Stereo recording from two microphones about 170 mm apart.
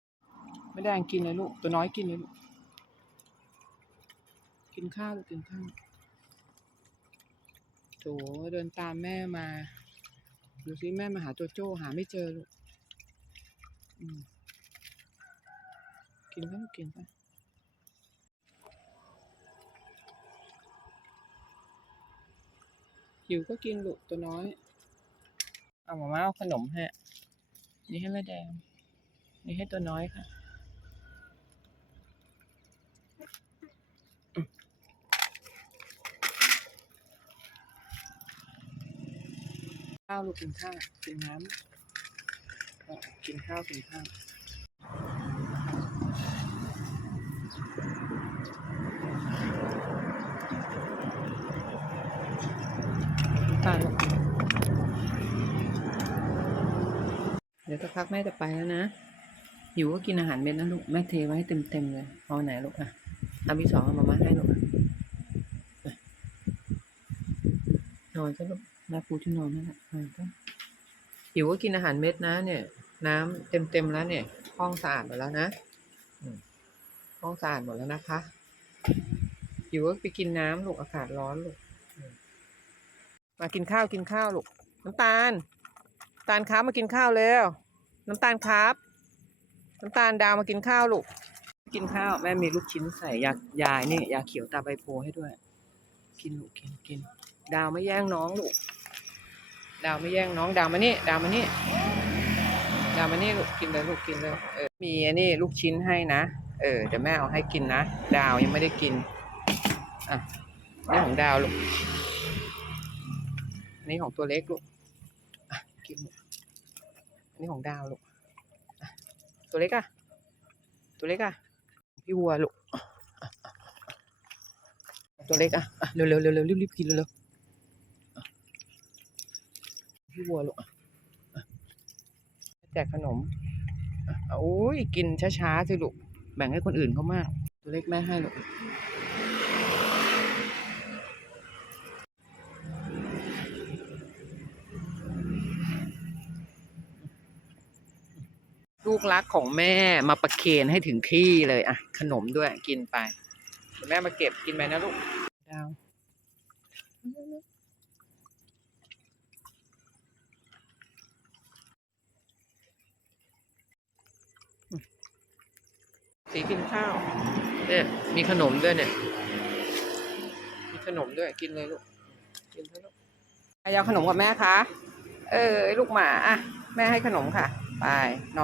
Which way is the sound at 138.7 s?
65° left (ahead or behind).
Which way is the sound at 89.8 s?
20° right (ahead or behind).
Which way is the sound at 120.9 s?
5° right (ahead or behind).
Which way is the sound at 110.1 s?
20° right (ahead or behind).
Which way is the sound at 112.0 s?
35° left (ahead or behind).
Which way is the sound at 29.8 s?
15° right (ahead or behind).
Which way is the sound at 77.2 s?
10° right (ahead or behind).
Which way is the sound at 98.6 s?
Centre (ahead or behind).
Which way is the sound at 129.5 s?
50° right (ahead or behind).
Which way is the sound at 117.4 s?
5° right (ahead or behind).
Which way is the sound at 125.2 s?
15° left (ahead or behind).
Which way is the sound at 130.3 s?
5° right (ahead or behind).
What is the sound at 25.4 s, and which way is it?
Speech, 5° right (ahead or behind).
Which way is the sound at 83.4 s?
15° right (ahead or behind).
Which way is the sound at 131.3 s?
10° right (ahead or behind).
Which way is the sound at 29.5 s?
5° right (ahead or behind).